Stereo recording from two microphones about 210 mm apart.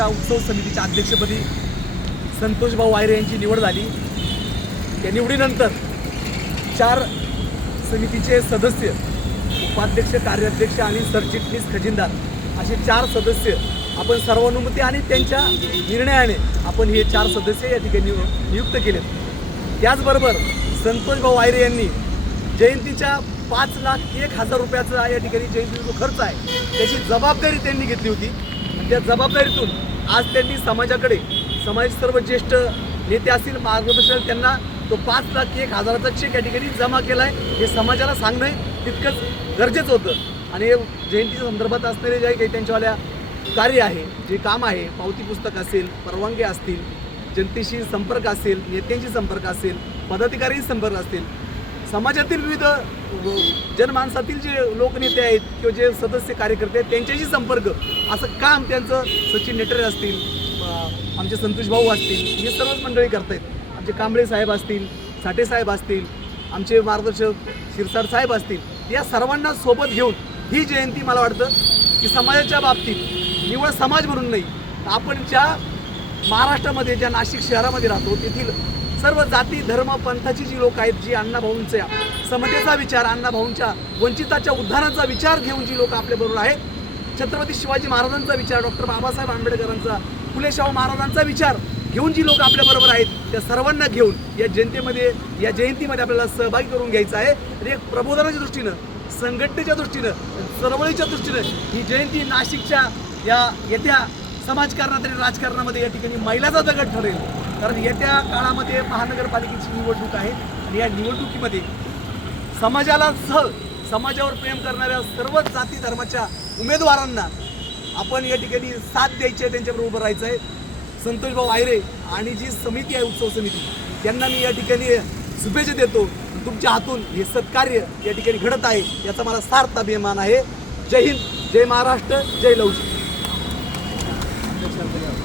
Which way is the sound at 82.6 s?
10° left (ahead or behind).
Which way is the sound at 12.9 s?
10° left (ahead or behind).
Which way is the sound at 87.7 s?
10° left (ahead or behind).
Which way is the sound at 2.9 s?
10° left (ahead or behind).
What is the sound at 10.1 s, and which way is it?
Speech, 10° left (ahead or behind).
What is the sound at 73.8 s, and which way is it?
Speech, 10° left (ahead or behind).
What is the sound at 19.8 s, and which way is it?
Speech, 10° left (ahead or behind).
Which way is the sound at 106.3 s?
15° left (ahead or behind).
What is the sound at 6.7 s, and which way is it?
Speech, 15° left (ahead or behind).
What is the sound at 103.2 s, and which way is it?
Speech, 20° left (ahead or behind).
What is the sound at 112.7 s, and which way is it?
Speech, 15° left (ahead or behind).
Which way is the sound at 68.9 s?
10° left (ahead or behind).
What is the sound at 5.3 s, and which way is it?
Speech, 5° left (ahead or behind).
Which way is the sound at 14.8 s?
10° left (ahead or behind).